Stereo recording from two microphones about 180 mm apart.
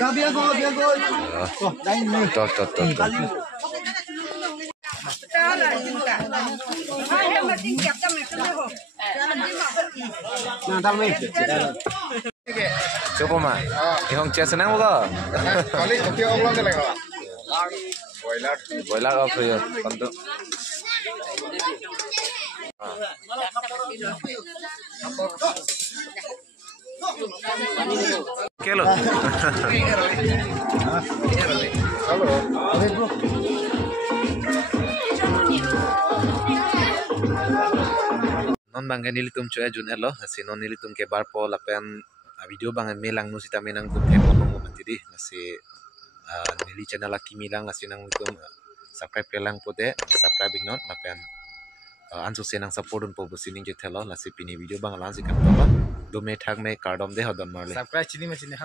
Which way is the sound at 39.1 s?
5° left (ahead or behind).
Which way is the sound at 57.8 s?
20° left (ahead or behind).